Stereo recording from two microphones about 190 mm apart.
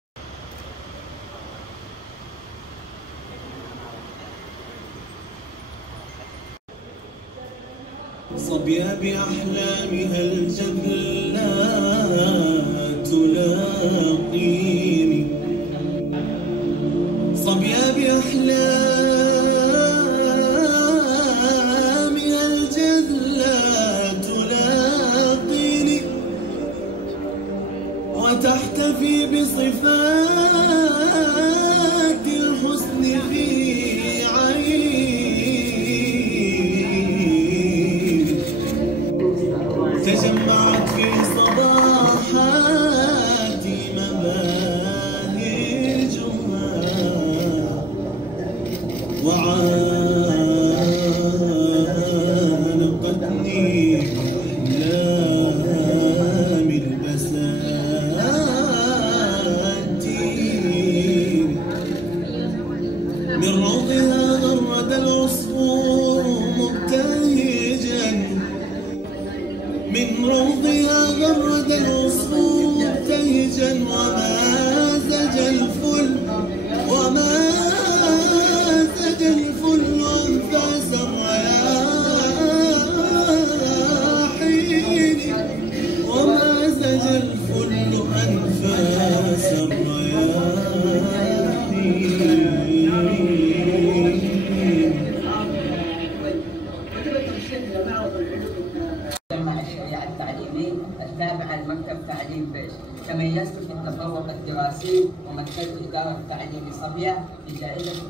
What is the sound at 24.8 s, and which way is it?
Music, 55° right (ahead or behind).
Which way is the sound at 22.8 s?
55° right (ahead or behind).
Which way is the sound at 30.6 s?
55° right (ahead or behind).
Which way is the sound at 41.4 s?
55° left (ahead or behind).